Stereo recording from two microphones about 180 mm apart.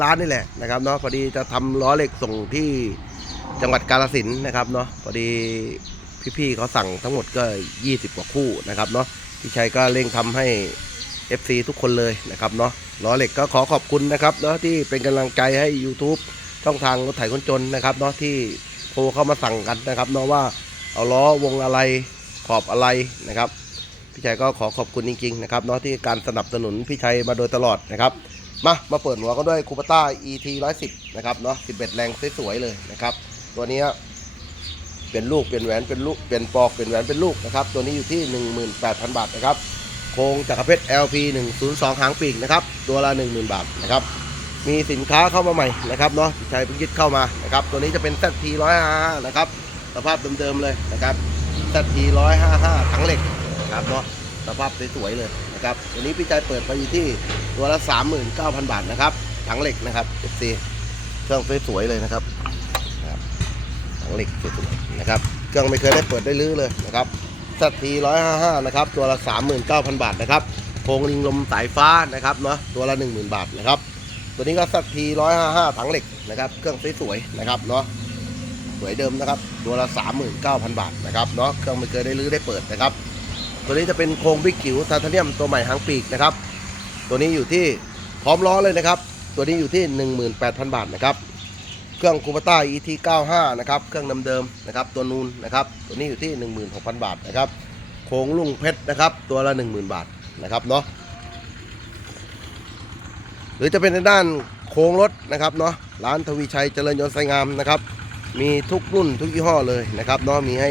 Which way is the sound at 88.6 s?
Centre (ahead or behind).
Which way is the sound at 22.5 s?
5° left (ahead or behind).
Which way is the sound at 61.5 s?
Centre (ahead or behind).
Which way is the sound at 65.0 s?
10° left (ahead or behind).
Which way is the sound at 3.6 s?
Centre (ahead or behind).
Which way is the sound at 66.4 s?
20° left (ahead or behind).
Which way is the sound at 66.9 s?
5° left (ahead or behind).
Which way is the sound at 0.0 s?
15° left (ahead or behind).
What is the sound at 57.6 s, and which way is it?
Speech, 5° right (ahead or behind).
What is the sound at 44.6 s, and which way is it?
Speech, 5° left (ahead or behind).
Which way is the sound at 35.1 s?
10° left (ahead or behind).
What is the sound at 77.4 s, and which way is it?
Speech, centre (ahead or behind).